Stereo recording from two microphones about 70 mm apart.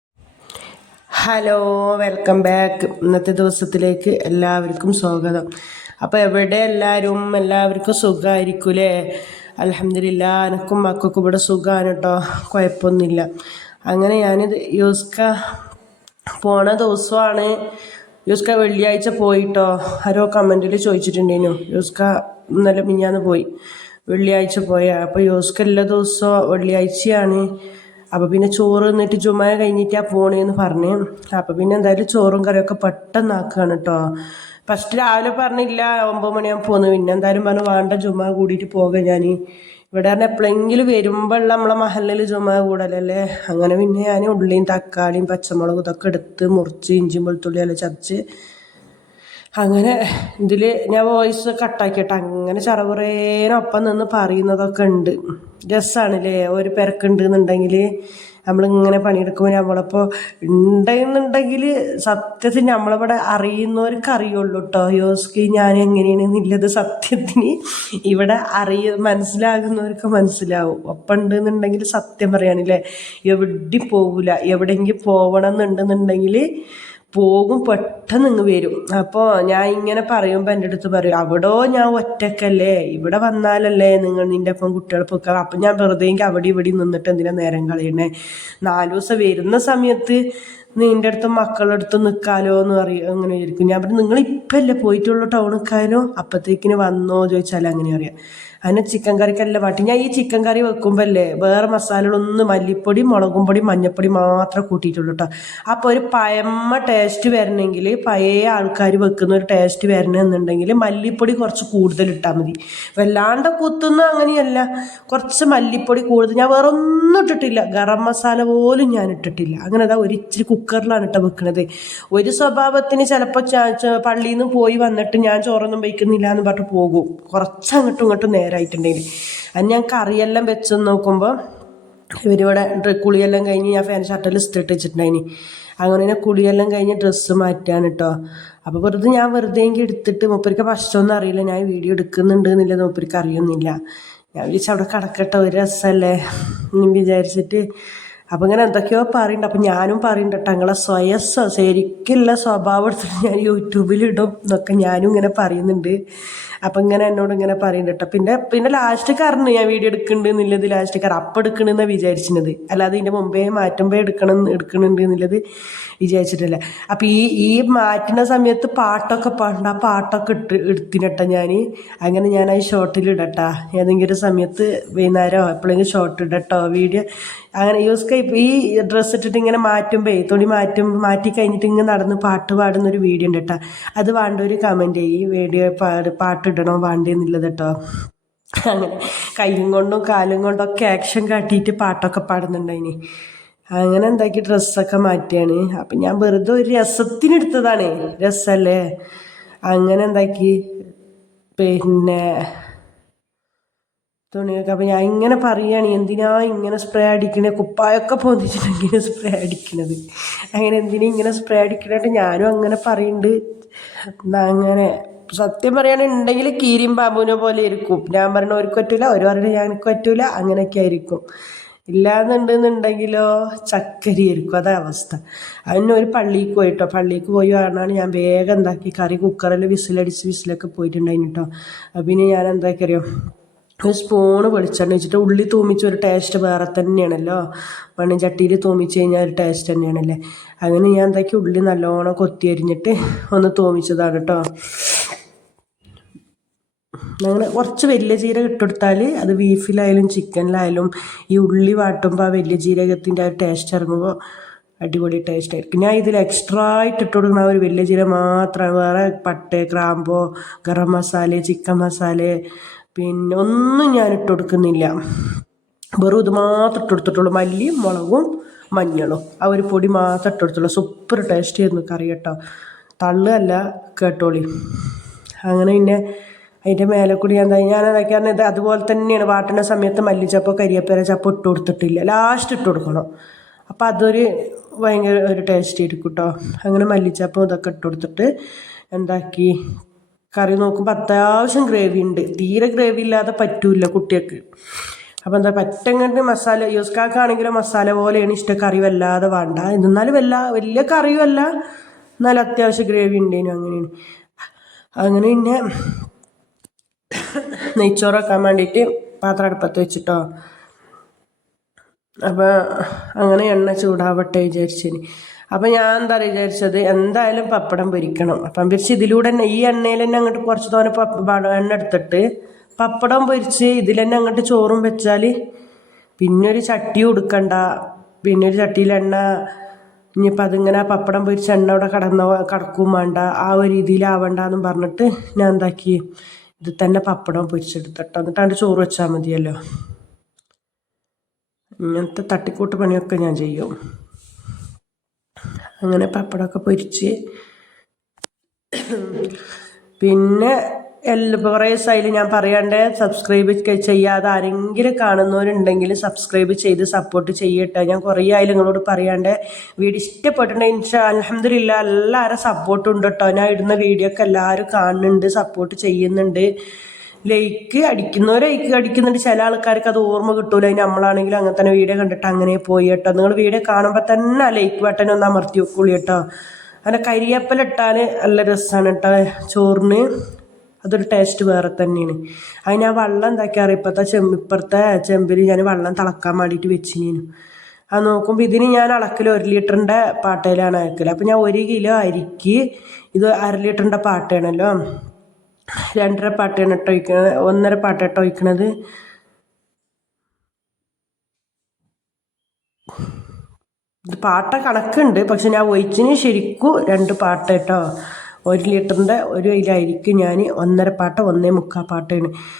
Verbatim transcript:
Hello, welcome back. ഇന്നത്തെ ദിവസത്തിലേക്ക് എല്ലാവർക്കും സ്വാഗതം. അപ്പോൾ എവിടെ എല്ലാവരും എല്ലാവർക്കും സുഖമായിരിക്കൂലേ? അൽഹംദുലില്ലാ, എനിക്കും മക്കൾക്കും ഇവിടെ സുഖമാണ് കേട്ടോ, കുഴപ്പമൊന്നുമില്ല. അങ്ങനെ ഞാനിത് യൂസ്ക പോണ ദിവസമാണ്. യൂസ്ക വെള്ളിയാഴ്ച പോയിട്ടോ. ആരോ കമൻറ്റിൽ ചോദിച്ചിട്ടുണ്ടേനു, യൂസ്ക ഇന്നലെ മിഞ്ഞാന്ന് പോയി, വെള്ളിയാഴ്ച പോയ. അപ്പോൾ യൂസ്ക എല്ലാ ദിവസവും വെള്ളിയാഴ്ചയാണ്. അപ്പോൾ പിന്നെ ചോറ് തിന്നിട്ട് ജുമ കഴിഞ്ഞിട്ടാണ് പോണേന്ന് പറഞ്ഞ്. അപ്പോൾ പിന്നെ എന്തായാലും ചോറും കറിയൊക്കെ പെട്ടെന്നാക്കുകയാണ് കേട്ടോ. ഫസ്റ്റ് രാവിലെ പറഞ്ഞില്ല ഒമ്പത് മണിയാകുമ്പോൾ പോന്നു. പിന്നെ എന്തായാലും പറഞ്ഞു വേണ്ട, ജുമ കൂടിയിട്ട് പോകാം. ഞാൻ ഇവിടെ പറഞ്ഞാൽ എപ്പോഴെങ്കിലും വരുമ്പോൾ നമ്മളെ മഹല്ലിൽ ജുമ കൂടലല്ലേ. അങ്ങനെ പിന്നെ ഞാൻ ഉള്ളിയും തക്കാളിയും പച്ചമുളകും ഇതൊക്കെ എടുത്ത് മുറിച്ച് ഇഞ്ചിയും വെളുത്തുള്ളിയെല്ലാം ചതച്ച് അങ്ങനെ ഇതിൽ ഞാൻ വോയിസ് കട്ടാക്കിയിട്ട് അങ്ങനെ ചറകുറേനൊപ്പം നിന്ന് പറയുന്നതൊക്കെ ഉണ്ട്. രസമാണല്ലേ ഒരു പെരക്കുണ്ട് എന്നുണ്ടെങ്കിൽ നമ്മളിങ്ങനെ പണിയെടുക്കുമ്പോൾ നമ്മളിപ്പോൾ ഉണ്ടെന്നുണ്ടെങ്കിൽ സത്യത്തിൽ നമ്മളിവിടെ അറിയുന്നവർക്ക് അറിയുള്ളൂ കേട്ടോ. യോസ്കി ഞാൻ എങ്ങനെയാണെന്നുള്ളത് സത്യത്തിന് ഇവിടെ അറിയ മനസ്സിലാകുന്നവർക്ക് മനസ്സിലാവും. ഒപ്പം ഉണ്ടെന്നുണ്ടെങ്കിൽ സത്യം പറയാനില്ലേ, എവിടെ പോകില്ല. എവിടെയെങ്കിലും പോകണം എന്നുണ്ടെന്നുണ്ടെങ്കിൽ പോകും, പെട്ടെന്ന് ഇങ്ങ് വരും. അപ്പോൾ ഞാൻ ഇങ്ങനെ പറയുമ്പോൾ എൻ്റെ അടുത്ത് പറയും, അവിടോ ഞാൻ ഒറ്റക്കല്ലേ, ഇവിടെ വന്നാലല്ലേ നിങ്ങൾ നിൻ്റെ അപ്പം കുട്ടികളെ പൊക്കുക. അപ്പം ഞാൻ വെറുതെ എനിക്ക് അവിടെ ഇവിടെ നിന്നിട്ട് എന്തിനാ നേരം കളയണേ, നാല് ദിവസം വരുന്ന സമയത്ത് നിൻ്റെ അടുത്ത് മക്കളുടെ അടുത്ത് നിൽക്കാലോ എന്ന് പറയും. അങ്ങനെ ആയിരിക്കും. ഞാൻ പറയും നിങ്ങൾ ഇപ്പം അല്ലേ പോയിട്ടുള്ളൂ ടൗണിക്കാലോ, അപ്പോഴത്തേക്കിന് വന്നോ ചോദിച്ചാൽ അങ്ങനെ അറിയാം. അതിന് ചിക്കൻ കറിക്കല്ല പാട്ടി. ഞാൻ ഈ ചിക്കൻ കറി വെക്കുമ്പോൾ അല്ലേ വേറെ മസാലകളൊന്നും, മല്ലിപ്പൊടി മുളകും പൊടി മഞ്ഞപ്പൊടി മാത്രമേ കൂട്ടിയിട്ടുള്ളൂ കേട്ടോ. അപ്പോൾ ഒരു പഴമ ടേസ്റ്റ് വരണമെങ്കിൽ, പഴയ ആൾക്കാർ വെക്കുന്ന ഒരു ടേസ്റ്റ് വരണമെന്നുണ്ടെങ്കിൽ മല്ലിപ്പൊടി കുറച്ച് കൂടുതൽ ഇട്ടാൽ മതി. വല്ലാണ്ട് കുത്തുന്ന അങ്ങനെയല്ല, കുറച്ച് മല്ലിപ്പൊടി കൂടുതൽ. ഞാൻ വേറെ ഒന്നും ഇട്ടിട്ടില്ല, ഗരം മസാല പോലും ഞാൻ ഇട്ടിട്ടില്ല. അങ്ങനെ അതാ ഒരു ഇച്ചിരി കുക്കറിലാണ് ഇട്ട വെക്കുന്നത്. ഒരു സ്വഭാവത്തിന് ചിലപ്പോൾ പള്ളിയിൽ നിന്ന് പോയി വന്നിട്ട് ഞാൻ ചോറൊന്നും വയ്ക്കുന്നില്ല എന്ന് പറഞ്ഞിട്ട് പോകും, കുറച്ച് അങ്ങോട്ടും ഇങ്ങോട്ടും നേരായിട്ടുണ്ടെങ്കിൽ. അത് ഞാൻ കറിയെല്ലാം വെച്ചെന്ന് നോക്കുമ്പോൾ ഇവരിവിടെ കുളിയെല്ലാം കഴിഞ്ഞ് ഞാൻ ഫാൻ ഷർട്ടിൽ ഇസ്തിട്ട് വെച്ചിട്ടുണ്ടായിനി. അങ്ങനെ തന്നെ കുളിയെല്ലാം കഴിഞ്ഞ് ഡ്രസ്സ് മാറ്റാൻ കേട്ടോ. അപ്പോൾ വെറുതെ ഞാൻ വെറുതെ എങ്കിൽ എടുത്തിട്ട് മൂപ്പർക്ക് ഭക്ഷണമൊന്നും അറിയില്ല, ഞാൻ വീഡിയോ എടുക്കുന്നുണ്ട് എന്നുള്ളത് മൂപ്പർക്ക് അറിയൊന്നുമില്ല. ഞാൻ വിചാരിച്ചു അവിടെ കിടക്കട്ടെ, ഒരു രസമല്ലേ വിചാരിച്ചിട്ട്. അപ്പം ഇങ്ങനെ എന്തൊക്കെയോ പറയുന്നുണ്ട്. അപ്പം ഞാനും പറയുന്നുണ്ട് ഞങ്ങളെ സ്വയം ശരിക്കുള്ള സ്വഭാവം എടുത്തിട്ട് ഞാൻ യൂട്യൂബിലിടും എന്നൊക്കെ ഞാനും ഇങ്ങനെ പറയുന്നുണ്ട്. അപ്പം ഇങ്ങനെ എന്നോട് ഇങ്ങനെ പറയുന്നുണ്ട് കേട്ടോ. പിന്നെ പിന്നെ ലാസ്റ്റ് കാരണം ഞാൻ വീഡിയോ എടുക്കുന്നുണ്ട് എന്നുള്ളത് ലാസ്റ്റ് കാരണം അപ്പം എടുക്കണമെന്നാണ് വിചാരിച്ചിരുന്നത്, അല്ലാതെ ഇതിൻ്റെ മുമ്പേ മാറ്റുമ്പോൾ എടുക്കണം എടുക്കണുണ്ട് എന്നുള്ളത് വിചാരിച്ചിട്ടില്ല. അപ്പം ഈ ഈ മാറ്റുന്ന സമയത്ത് പാട്ടൊക്കെ പാടണ്ട, ആ പാട്ടൊക്കെ ഇട്ട് എടുത്തിനട്ടോ ഞാൻ. അങ്ങനെ ഞാൻ ആ ഷോർട്ടിൽ ഇടട്ടാ, ഏതെങ്കിലും ഒരു സമയത്ത് വൈകുന്നേരമോ എപ്പോഴെങ്കിലും ഷോർട്ട് ഇടട്ടോ വീഡിയോ. അങ്ങനെ യൂസ് ഈ ഡ്രസ്സ് ഇട്ടിട്ട് ഇങ്ങനെ മാറ്റുമ്പോൾ തുണി മാറ്റും മാറ്റി കഴിഞ്ഞിട്ട് ഇങ്ങനെ നടന്ന് പാട്ട് പാടുന്നൊരു വീഡിയോ ഉണ്ട് കേട്ടോ. അത് വേണ്ട ഒരു കമൻറ്റ് ചെയ്യും, വീഡിയോ പാട്ടിടണോ വേണ്ടെന്നുള്ളത് കേട്ടോ. അങ്ങനെ കൈയും കൊണ്ടും കാലും കൊണ്ടൊക്കെ ആക്ഷൻ കാട്ടിയിട്ട് പാട്ടൊക്കെ പാടുന്നുണ്ടായിനി. അങ്ങനെ എന്താക്കി ഡ്രസ്സൊക്കെ മാറ്റിയാണ്. അപ്പം ഞാൻ വെറുതെ ഒരു രസത്തിനെടുത്തതാണ്, രസമല്ലേ. അങ്ങനെ എന്താക്കി പിന്നെ തുണിയൊക്കെ. അപ്പം ഞാൻ ഇങ്ങനെ പറയുകയാണ്, എന്തിനാ ഇങ്ങനെ സ്പ്രേ അടിക്കണേ, കുപ്പായൊക്കെ പൊന്തിച്ചിട്ടെങ്ങനെ സ്പ്രേ അടിക്കണത്, അങ്ങനെ എന്തിനാ ഇങ്ങനെ സ്പ്രേ അടിക്കണായിട്ട് ഞാനും അങ്ങനെ പറയുന്നുണ്ട്. അങ്ങനെ സത്യം പറയുകയാണെന്നുണ്ടെങ്കിൽ കീരിയും പാമ്പൂനെ പോലെ ഇരിക്കും. ഞാൻ പറഞ്ഞ ഒരു പറ്റൂല, ഒരു പറഞ്ഞ ഞങ്ങൾക്ക് പറ്റൂല, അങ്ങനെയൊക്കെ ആയിരിക്കും. ഇല്ലാന്നുണ്ടെന്നുണ്ടെങ്കിലോ ചക്കരിയായിരിക്കും, അതാ അവസ്ഥ. അതിന് ഒരു പള്ളിക്ക് പോയിട്ടോ, പള്ളിക്ക് പോയി പറഞ്ഞാൽ ഞാൻ വേഗം എന്താക്കി കറി കുക്കറിൽ വിസിലടിച്ച് വിസിലൊക്കെ പോയിട്ടുണ്ടായിന് കേട്ടോ. പിന്നെ ഞാൻ എന്താക്കി അറിയോ, ഒരു സ്പൂണ് വെളിച്ചെണ്ണ വെച്ചിട്ട് ഉള്ളി തൂമിച്ച ഒരു ടേസ്റ്റ് വേറെ തന്നെയാണല്ലോ. മണ്ണിച്ചട്ടിയിൽ തൂമിച്ച് കഴിഞ്ഞാൽ ഒരു ടേസ്റ്റ് തന്നെയാണല്ലേ. അങ്ങനെ ഞാൻ എന്താക്കി ഉള്ളി നല്ലോണം കൊത്തി അരിഞ്ഞിട്ട് ഒന്ന് തൂമിച്ചതാണ് കേട്ടോ. അങ്ങനെ കുറച്ച് വലിയ ജീരകം ഇട്ടെടുത്താൽ അത് ബീഫിലായാലും ചിക്കനിലായാലും ഈ ഉള്ളി വാട്ടുമ്പോൾ ആ വലിയ ജീരകത്തിൻ്റെ ആ ടേസ്റ്റ് ഇറങ്ങുമ്പോൾ അടിപൊളി ടേസ്റ്റ് ആയിരിക്കും. ഞാൻ ഇതിൽ എക്സ്ട്രാ ആയിട്ട് ഇട്ട് കൊടുക്കുന്ന ആ ഒരു വലിയ ജീരകം മാത്രമാണ്. വേറെ പട്ട, ഗ്രാമ്പോ, ഗരം മസാല, ചിക്കൻ മസാല പിന്നെ ഒന്നും ഞാൻ ഇട്ട് കൊടുക്കുന്നില്ല. വെറും ഇത് മാത്രം ഇട്ട് കൊടുത്തിട്ടുള്ളൂ. മല്ലിയും മുളകും മഞ്ഞളും ആ ഒരു പൊടി മാത്രം ഇട്ട് കൊടുത്തുള്ളൂ. സൂപ്പർ ടേസ്റ്റ് ആയിരുന്നു കറി കേട്ടോ. തള്ളല്ല കേട്ടോളി. അങ്ങനെ പിന്നെ അതിൻ്റെ മേലെ കൂടി ഞാൻ ഞാൻ അതൊക്കെയാണ് ഇത് അതുപോലെ തന്നെയാണ്. വാട്ടുന്ന സമയത്ത് മല്ലിച്ചപ്പോ കരിയേപ്പില ചപ്പോ ഇട്ട് കൊടുത്തിട്ടില്ല, ലാസ്റ്റ് ഇട്ട് കൊടുക്കണം. അപ്പോൾ അതൊരു ഭയങ്കര ഒരു ടേസ്റ്റ് ആയിരിക്കും കേട്ടോ. അങ്ങനെ മല്ലിച്ചപ്പോ ഇതൊക്കെ ഇട്ട് കൊടുത്തിട്ട് എന്താക്കി കറി നോക്കുമ്പോൾ അത്യാവശ്യം ഗ്രേവി ഉണ്ട്. തീരെ ഗ്രേവി ഇല്ലാതെ പറ്റൂല കുട്ടികൾക്ക്. അപ്പോൾ എന്താ പറ്റങ്ങട്ട് മസാല യൂസ്കാക്കാണെങ്കിലും മസാല പോലെയാണ് ഇഷ്ടം. കറി വല്ലാതെ വേണ്ട, എന്നാലും വല്ല വലിയ കറിയുമല്ല, എന്നാലും അത്യാവശ്യം ഗ്രേവി ഉണ്ടേനും. അങ്ങനെയാണ്. അങ്ങനെ പിന്നെ നെയ്ച്ചോറാക്കാൻ വേണ്ടിയിട്ട് പാത്രം അടുപ്പത്ത് വെച്ചിട്ടോ. അപ്പോൾ അങ്ങനെ എണ്ണ ചൂടാവട്ടെ വിചാരിച്ചതിന്. അപ്പം ഞാൻ എന്താ വിചാരിച്ചത്, എന്തായാലും പപ്പടം പൊരിക്കണം. അപ്പം പൊരിച്ച് ഇതിലൂടെ തന്നെ ഈ എണ്ണയിൽ തന്നെ അങ്ങോട്ട് കുറച്ച് തോനെ പപ്പ എണ്ണ എടുത്തിട്ട് പപ്പടം പൊരിച്ച് ഇതിൽ തന്നെ അങ്ങോട്ട് ചോറും വെച്ചാൽ പിന്നെ ഒരു ചട്ടി കൊടുക്കണ്ട. പിന്നെ ഒരു ചട്ടിയിൽ എണ്ണ ഇനിയിപ്പോൾ അതിങ്ങനെ പപ്പടം പൊരിച്ച് എണ്ണ അവിടെ കടന്ന കടക്കും വേണ്ട, ആ ഒരു രീതിയിലാവണ്ടെന്നും പറഞ്ഞിട്ട് ഞാൻ എന്താക്കി ഇത് തന്നെ പപ്പടം പൊരിച്ചെടുത്തിട്ടോ. എന്നിട്ടാണ്ട് ചോറ് വെച്ചാൽ മതിയല്ലോ. ഇങ്ങനത്തെ തട്ടിക്കൂട്ട് പണിയൊക്കെ ഞാൻ ചെയ്യും. അങ്ങനെ പപ്പടമൊക്കെ പൊരിച്ച് പിന്നെ എല്ലാ കുറേ സൈഡിൽ ഞാൻ പറയാണ്ട് സബ്സ്ക്രൈബ് ചെയ്യാതെ ആരെങ്കിലും കാണുന്നവരുണ്ടെങ്കിൽ സബ്സ്ക്രൈബ് ചെയ്ത് സപ്പോർട്ട് ചെയ്യട്ടെ. ഞാൻ കുറേ ആയാലും നിങ്ങളോട് പറയാണ്ട് വീഡിയോ ഇഷ്ടപ്പെട്ടിട്ടുണ്ടെങ്കിൽ ഇൻഷാ അൽഹംദുലില്ലാ എല്ലാവരും സപ്പോർട്ടും ഉണ്ട് കേട്ടോ. ഞാൻ ഇടുന്ന വീഡിയോ ഒക്കെ എല്ലാവരും കാണുന്നുണ്ട്, സപ്പോർട്ട് ചെയ്യുന്നുണ്ട്. ലൈക്ക് അടിക്കുന്നവർ ലൈക്ക് അടിക്കുന്നുണ്ട്. ചില ആൾക്കാർക്ക് അത് ഓർമ്മ കിട്ടൂല. അതിന് നമ്മളാണെങ്കിലും അങ്ങനെ തന്നെ വീഡിയോ കണ്ടിട്ട് അങ്ങനെ പോയി കേട്ടോ. നിങ്ങൾ വീഡിയോ കാണുമ്പോൾ തന്നെ ആ ലൈക്ക് ബട്ടൺ ഒന്ന് അമർത്തി വെക്കൂളി കേട്ടോ. അങ്ങനെ കരിയേപ്പില ഇട്ടാൽ നല്ല രസമാണ് കേട്ടോ ചോറിന്. അതൊരു ടേസ്റ്റ് വേറെ തന്നെയാണ്. അതിന് ആ വെള്ളം എന്താക്കിയാറ് ഇപ്പോഴത്തെ ചെമ്പ് ഇപ്പുറത്തെ ചെമ്പിൽ ഞാൻ വെള്ളം തിളക്കാൻ വേണ്ടിയിട്ട് വെച്ചിനു. അത് നോക്കുമ്പോൾ ഇതിന് ഞാൻ അളക്കൽ ഒരു ലിറ്ററിൻ്റെ പാട്ടയിലാണ് അയക്കൽ. അപ്പോൾ ഞാൻ ഒരു കിലോ അരിക്ക് ഇത് അര ലിറ്ററിൻ്റെ പാട്ടയാണല്ലോ. രണ്ടര പാട്ടയാണ് ഇട്ട് ഒഴിക്കണത്, ഒന്നര പാട്ട ഇട്ട് ഒഴിക്കണത്. ഇത് പാട്ട കണക്കുണ്ട്, പക്ഷെ ഞാൻ ഒഴിച്ചിന് ശരിക്കും രണ്ട് പാട്ട കേട്ടോ. ഒരു ലിറ്ററിൻ്റെ ഒരു കിലോ അരിക്ക് ഞാൻ ഒന്നര പാട്ട ഒന്നേ മുക്കാൽ പാട്ടയാണ്.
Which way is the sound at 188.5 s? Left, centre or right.
Left.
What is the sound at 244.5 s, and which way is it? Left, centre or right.
Rub, left.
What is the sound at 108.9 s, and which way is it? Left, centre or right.
Speech, left.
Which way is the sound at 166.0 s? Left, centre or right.
Left.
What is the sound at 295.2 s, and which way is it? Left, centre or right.
Speech, left.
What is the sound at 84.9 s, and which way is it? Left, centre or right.
A man's voice, left.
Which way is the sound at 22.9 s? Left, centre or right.
Left.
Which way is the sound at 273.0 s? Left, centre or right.
Left.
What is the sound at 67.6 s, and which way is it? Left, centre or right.
Speech, centre.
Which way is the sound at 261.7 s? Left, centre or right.
Left.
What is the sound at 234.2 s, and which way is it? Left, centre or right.
Speech, left.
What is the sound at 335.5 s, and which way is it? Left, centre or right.
Speech, left.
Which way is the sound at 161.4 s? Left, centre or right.
Left.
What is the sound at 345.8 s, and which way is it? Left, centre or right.
A man's voice, left.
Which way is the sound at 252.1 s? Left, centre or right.
Left.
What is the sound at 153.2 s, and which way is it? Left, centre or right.
A woman's voice, left.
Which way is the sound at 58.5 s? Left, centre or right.
Left.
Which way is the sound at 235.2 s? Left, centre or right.
Left.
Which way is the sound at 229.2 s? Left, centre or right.
Left.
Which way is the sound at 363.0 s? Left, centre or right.
Left.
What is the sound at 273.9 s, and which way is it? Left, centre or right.
Speech, left.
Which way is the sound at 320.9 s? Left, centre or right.
Left.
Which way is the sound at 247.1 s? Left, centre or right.
Left.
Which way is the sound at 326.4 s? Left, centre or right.
Left.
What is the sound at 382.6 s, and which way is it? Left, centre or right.
A man's voice, left.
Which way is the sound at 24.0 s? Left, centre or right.
Left.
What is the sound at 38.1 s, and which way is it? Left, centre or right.
Speech, left.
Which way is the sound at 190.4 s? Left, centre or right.
Left.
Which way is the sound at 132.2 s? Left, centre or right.
Left.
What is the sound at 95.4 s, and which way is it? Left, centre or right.
Speech, left.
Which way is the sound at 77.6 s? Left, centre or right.
Left.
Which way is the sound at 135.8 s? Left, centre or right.
Left.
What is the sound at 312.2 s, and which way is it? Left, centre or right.
A man's voice, left.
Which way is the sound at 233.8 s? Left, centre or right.
Left.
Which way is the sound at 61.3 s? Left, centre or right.
Left.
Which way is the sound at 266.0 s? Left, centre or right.
Left.